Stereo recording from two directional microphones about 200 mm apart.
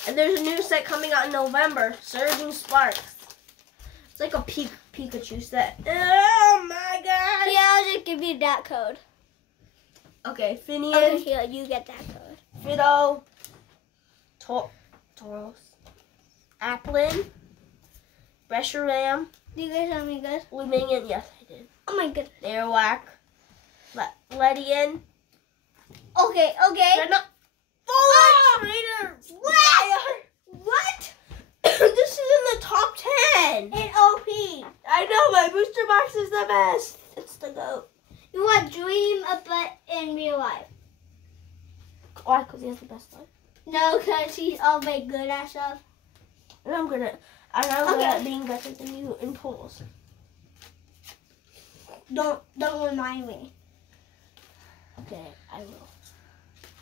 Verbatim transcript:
And there's a new set coming out in November, Surging Sparks. It's like a Pik Pikachu set. Oh my god! Yeah, I'll just give you that code. Okay, Finian. Okay, here, you get that code. Fido. Tor Tauros. Applin. Reshiram. Do you guys have me good? Lumineon, yes, I did. Oh my goodness. Airwhack. Le Ledian. Okay, okay. They're not. Oh, Trainer. What? What? This is in the top ten. In O P. I know, my booster box is the best. It's the GOAT. You want Dream a butt in real life? Why? Because he has the best life. No, because he's always good at stuff. And I'm good at, and I'm okay. good at being better than you in pools. Don't, don't remind me. Okay, I will.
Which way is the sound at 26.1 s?
50° right (ahead or behind).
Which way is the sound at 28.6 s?
5° right (ahead or behind).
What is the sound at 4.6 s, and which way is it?
Speech, 15° right (ahead or behind).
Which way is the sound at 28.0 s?
50° right (ahead or behind).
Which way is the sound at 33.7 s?
35° left (ahead or behind).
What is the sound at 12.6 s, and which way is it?
Speech, 5° right (ahead or behind).